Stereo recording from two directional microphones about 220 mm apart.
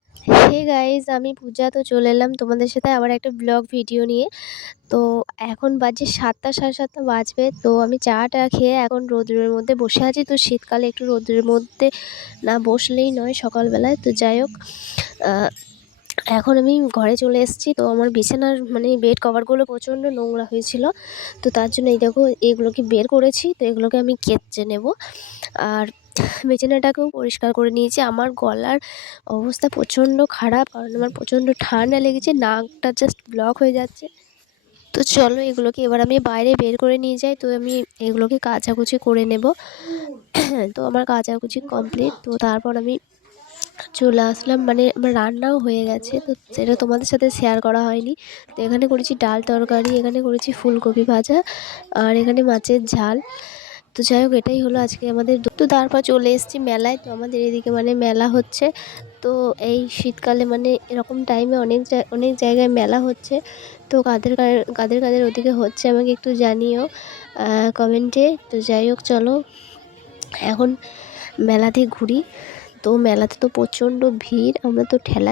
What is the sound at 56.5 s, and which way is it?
Speech, 50° left (ahead or behind).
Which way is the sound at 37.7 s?
45° left (ahead or behind).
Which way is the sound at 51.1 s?
45° left (ahead or behind).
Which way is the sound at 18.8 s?
45° left (ahead or behind).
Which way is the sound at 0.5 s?
45° left (ahead or behind).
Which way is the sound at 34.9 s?
45° left (ahead or behind).